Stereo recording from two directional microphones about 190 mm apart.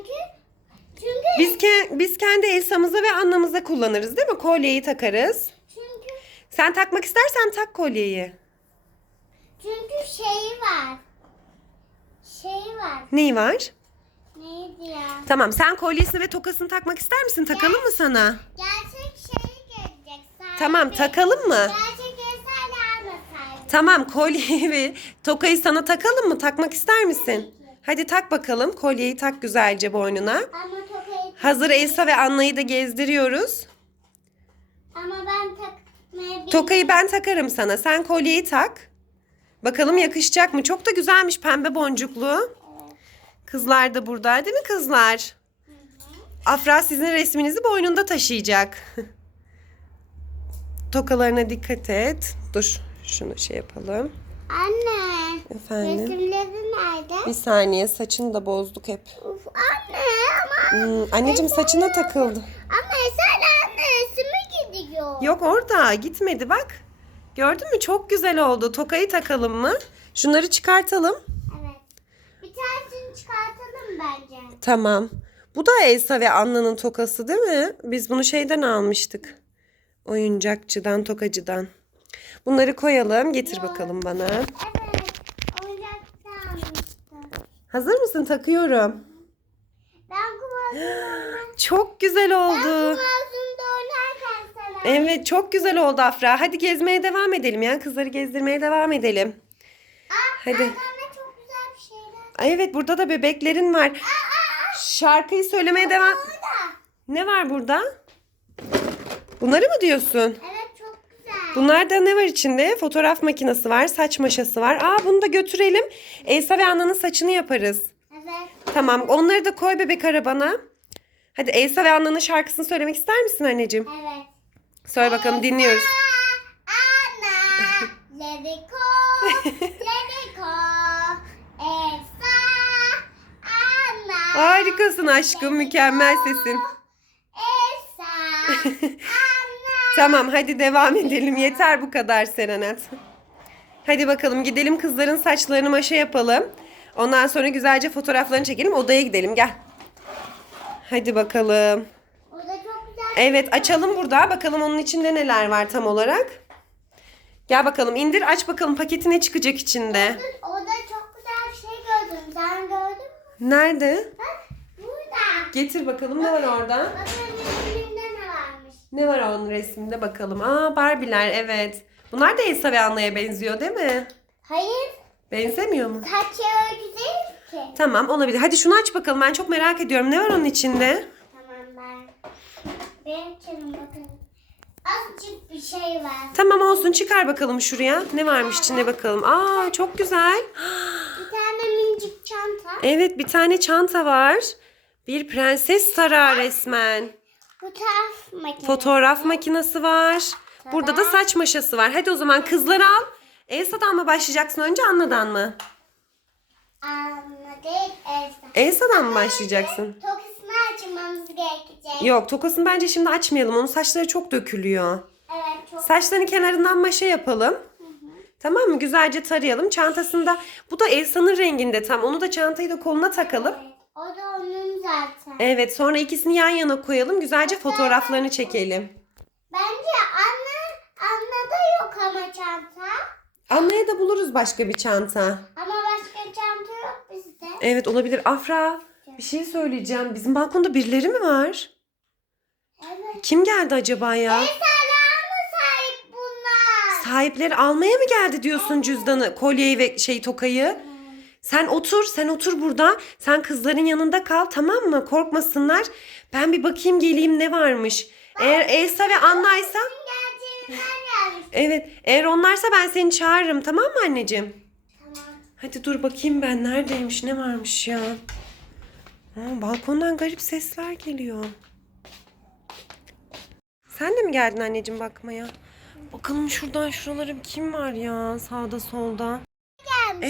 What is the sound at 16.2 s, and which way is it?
Speech, 20° left (ahead or behind).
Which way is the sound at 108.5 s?
40° right (ahead or behind).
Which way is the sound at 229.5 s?
15° left (ahead or behind).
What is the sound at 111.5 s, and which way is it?
Speech, centre (ahead or behind).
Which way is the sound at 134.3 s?
5° right (ahead or behind).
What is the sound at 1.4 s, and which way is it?
A woman's voice, centre (ahead or behind).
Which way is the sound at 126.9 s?
30° right (ahead or behind).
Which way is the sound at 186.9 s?
5° right (ahead or behind).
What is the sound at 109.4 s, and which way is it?
Speech, 10° right (ahead or behind).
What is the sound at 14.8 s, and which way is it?
A woman's voice, 5° right (ahead or behind).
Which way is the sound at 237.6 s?
Centre (ahead or behind).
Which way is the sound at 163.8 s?
15° left (ahead or behind).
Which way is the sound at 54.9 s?
30° right (ahead or behind).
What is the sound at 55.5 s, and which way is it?
A woman's voice, 15° right (ahead or behind).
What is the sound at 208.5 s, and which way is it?
A woman's voice, 15° left (ahead or behind).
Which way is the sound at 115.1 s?
10° right (ahead or behind).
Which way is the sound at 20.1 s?
Centre (ahead or behind).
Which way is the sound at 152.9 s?
5° right (ahead or behind).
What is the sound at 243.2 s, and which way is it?
Speech, 5° left (ahead or behind).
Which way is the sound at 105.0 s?
20° left (ahead or behind).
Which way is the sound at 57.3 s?
15° right (ahead or behind).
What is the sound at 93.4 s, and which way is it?
Child singing, 25° right (ahead or behind).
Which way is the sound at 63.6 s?
40° right (ahead or behind).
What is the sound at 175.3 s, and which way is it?
A woman's voice, 5° left (ahead or behind).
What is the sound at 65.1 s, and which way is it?
Speech, 5° left (ahead or behind).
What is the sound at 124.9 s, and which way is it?
A woman's voice, 5° right (ahead or behind).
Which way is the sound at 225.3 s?
5° left (ahead or behind).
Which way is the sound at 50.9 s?
Centre (ahead or behind).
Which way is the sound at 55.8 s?
40° right (ahead or behind).